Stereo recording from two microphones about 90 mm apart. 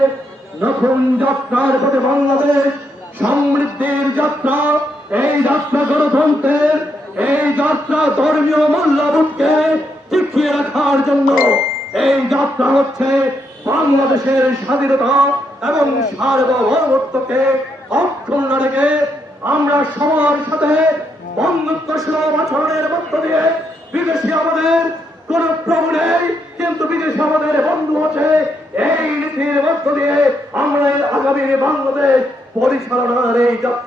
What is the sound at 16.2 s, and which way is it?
A man's voice, 10° right (ahead or behind).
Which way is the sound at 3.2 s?
20° right (ahead or behind).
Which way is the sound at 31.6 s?
20° right (ahead or behind).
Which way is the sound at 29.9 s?
15° right (ahead or behind).